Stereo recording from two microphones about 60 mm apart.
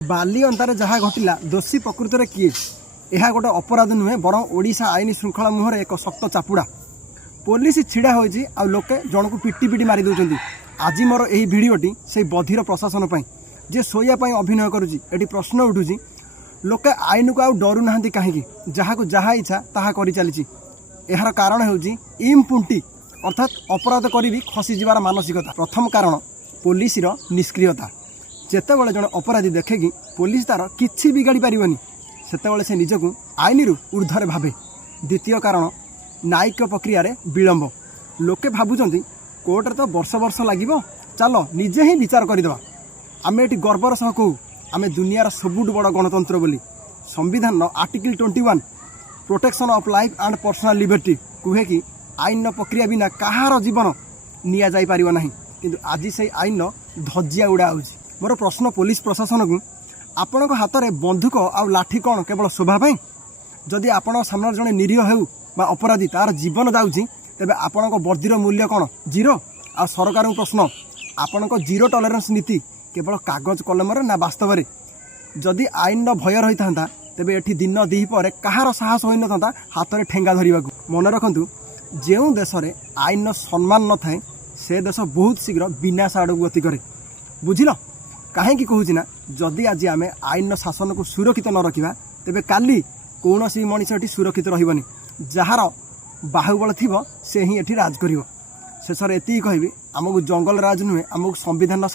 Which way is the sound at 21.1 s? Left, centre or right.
Left.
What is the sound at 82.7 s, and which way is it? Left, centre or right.
Speech, left.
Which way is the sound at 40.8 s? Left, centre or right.
Left.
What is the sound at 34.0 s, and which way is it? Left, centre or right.
Speech, left.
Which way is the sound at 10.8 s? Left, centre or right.
Left.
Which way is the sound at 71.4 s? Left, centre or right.
Left.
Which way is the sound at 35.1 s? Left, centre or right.
Left.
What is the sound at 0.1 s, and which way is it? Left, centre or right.
A man's voice, left.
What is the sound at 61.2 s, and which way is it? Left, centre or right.
Speech, left.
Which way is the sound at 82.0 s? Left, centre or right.
Left.